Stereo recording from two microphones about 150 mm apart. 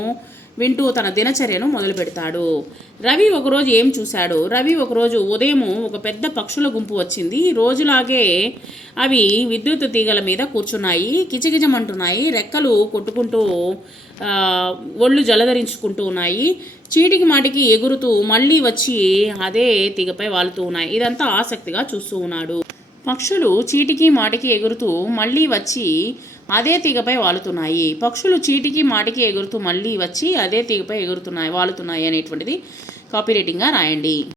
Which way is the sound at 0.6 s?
20° left (ahead or behind).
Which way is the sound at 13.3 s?
5° left (ahead or behind).